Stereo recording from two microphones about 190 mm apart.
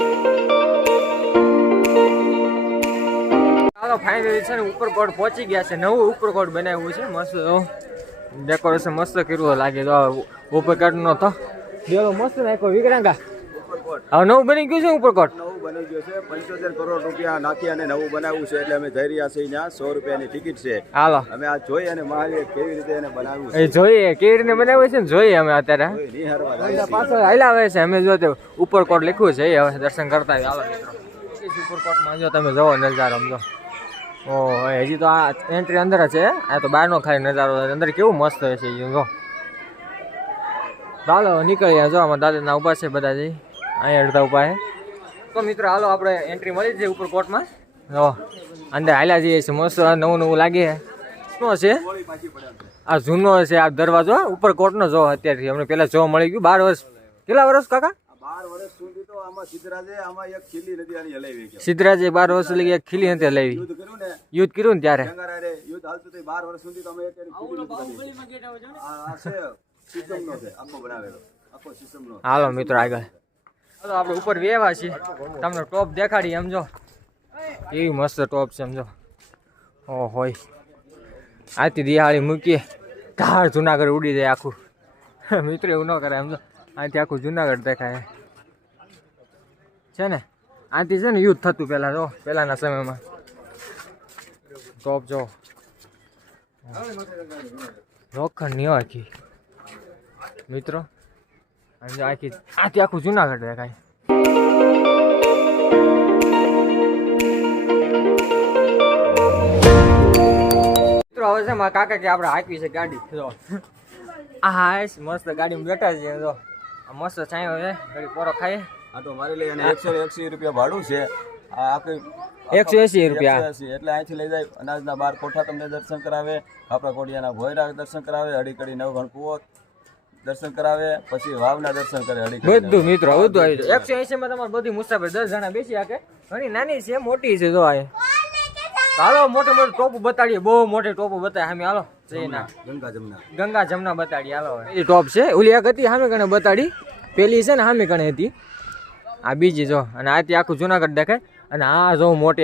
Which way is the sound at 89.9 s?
20° left (ahead or behind).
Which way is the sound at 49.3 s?
25° right (ahead or behind).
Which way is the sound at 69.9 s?
5° right (ahead or behind).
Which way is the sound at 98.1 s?
15° left (ahead or behind).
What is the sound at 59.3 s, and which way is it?
A man's voice, 5° right (ahead or behind).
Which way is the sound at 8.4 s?
5° left (ahead or behind).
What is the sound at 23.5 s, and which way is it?
A man's voice, 10° left (ahead or behind).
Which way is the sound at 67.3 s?
25° left (ahead or behind).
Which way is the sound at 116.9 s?
5° left (ahead or behind).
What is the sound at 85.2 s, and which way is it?
Speech, 20° left (ahead or behind).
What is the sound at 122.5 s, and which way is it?
Speech, 45° left (ahead or behind).